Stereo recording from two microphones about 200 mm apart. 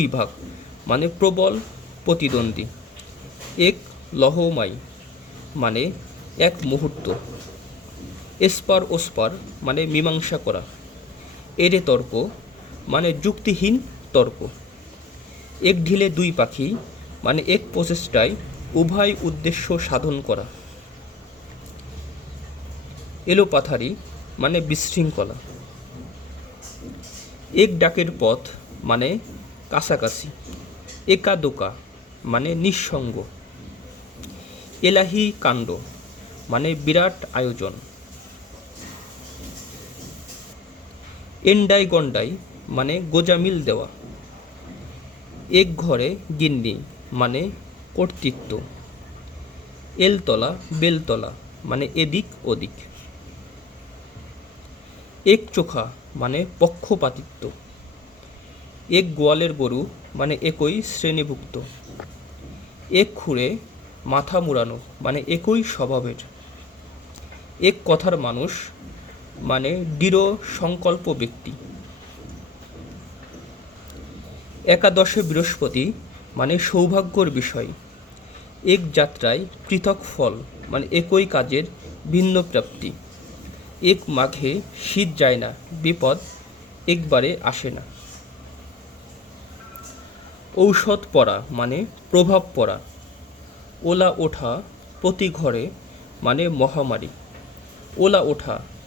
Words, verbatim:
বিভাগ মানে প্রবল প্রতিদ্বন্দ্বী। এক লহমাই মানে এক মুহূর্ত। এসপার ওসপার মানে মীমাংসা করা। এরে তর্ক মানে যুক্তিহীন তর্ক। এক ঢিলে দুই পাখি মানে এক প্রচেষ্টায় উভয় উদ্দেশ্য সাধন করা। এলোপাথারি মানে বিশৃঙ্খলা। এক ডাকের পথ মানে কাছাকাছি। একা দোকা মানে নিঃসঙ্গ। এলাহি কাণ্ড মানে বিরাট আয়োজন। এন্ডাই গন্ডাই মানে গোজামিল দেওয়া। এক ঘরে গিন্নি মানে কর্তৃত্ব। এলতলা বেলতলা মানে এদিক ওদিক। এক চোখা মানে পক্ষপাতিত্ব। এক গোয়ালের গরু মানে একই শ্রেণীভুক্ত। এক খুঁড়ে মাথা মুড়ানো মানে একই স্বভাবের। এক কথার মানুষ মানে দৃঢ় সংকল্প ব্যক্তি। একাদশে বৃহস্পতি মানে সৌভাগ্যর বিষয়। এক যাত্রায় পৃথক ফল মানে একই কাজের ভিন্ন প্রাপ্তি। এক মাঘে শীত যায় না, বিপদ একবারে আসে না। ঔষধ পড়া মানে প্রভাব পড়া। ওলা ওঠা প্রতি ঘরে মানে মহামারী। ওলা ওঠা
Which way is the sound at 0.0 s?
40° left (ahead or behind).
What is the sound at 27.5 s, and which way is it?
Speech, 35° left (ahead or behind).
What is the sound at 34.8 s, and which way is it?
Speech, 30° left (ahead or behind).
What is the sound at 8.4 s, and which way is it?
A man's voice, 35° left (ahead or behind).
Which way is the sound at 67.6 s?
35° left (ahead or behind).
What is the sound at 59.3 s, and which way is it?
Speech, 35° left (ahead or behind).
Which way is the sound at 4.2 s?
40° left (ahead or behind).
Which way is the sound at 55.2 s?
35° left (ahead or behind).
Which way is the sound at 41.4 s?
35° left (ahead or behind).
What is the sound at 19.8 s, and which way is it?
Speech, 35° left (ahead or behind).